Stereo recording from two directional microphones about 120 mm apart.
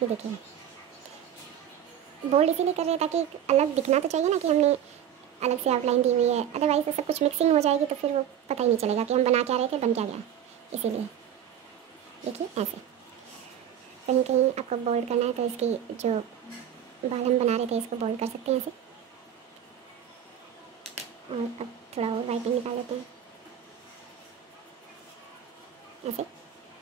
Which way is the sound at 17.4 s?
65° right (ahead or behind).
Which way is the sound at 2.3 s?
60° right (ahead or behind).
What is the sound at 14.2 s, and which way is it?
Speech, 65° right (ahead or behind).